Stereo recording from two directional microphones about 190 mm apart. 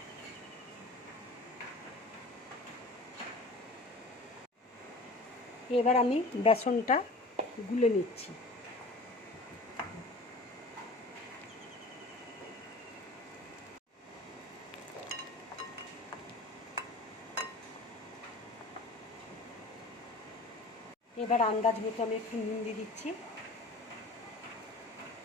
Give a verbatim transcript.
এবার আমি বেসনটা গুলে নিচ্ছি। এবার আন্দাজ মতো আমি একটু নুন দিয়ে দিচ্ছি।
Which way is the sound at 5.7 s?
35° left (ahead or behind).